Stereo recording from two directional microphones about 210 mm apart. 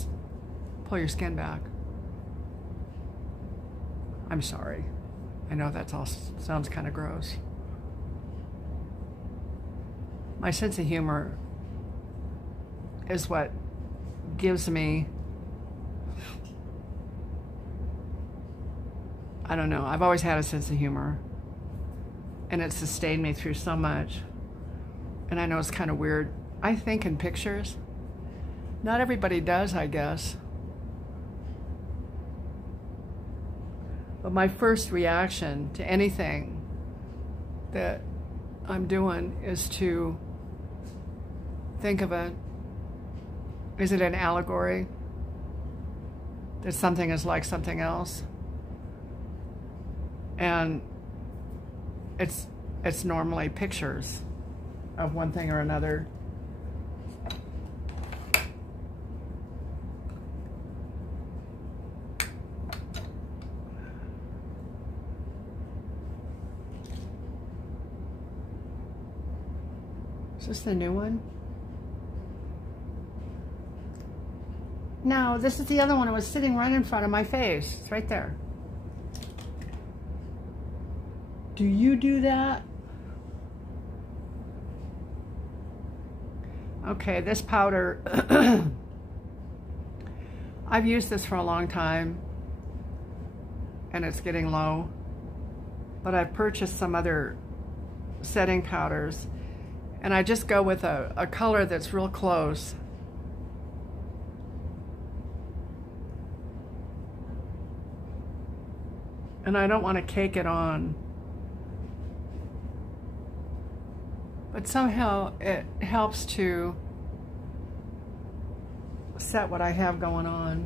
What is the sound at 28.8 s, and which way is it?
Speech, centre (ahead or behind).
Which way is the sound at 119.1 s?
10° left (ahead or behind).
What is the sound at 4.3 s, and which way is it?
Speech, centre (ahead or behind).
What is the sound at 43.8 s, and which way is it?
Speech, centre (ahead or behind).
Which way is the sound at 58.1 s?
30° left (ahead or behind).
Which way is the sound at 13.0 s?
Centre (ahead or behind).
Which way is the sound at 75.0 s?
15° left (ahead or behind).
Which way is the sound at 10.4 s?
Centre (ahead or behind).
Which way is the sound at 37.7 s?
Centre (ahead or behind).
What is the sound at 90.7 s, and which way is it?
A woman's voice, 5° left (ahead or behind).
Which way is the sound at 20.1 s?
Centre (ahead or behind).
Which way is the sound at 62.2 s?
30° left (ahead or behind).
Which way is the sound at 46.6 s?
Centre (ahead or behind).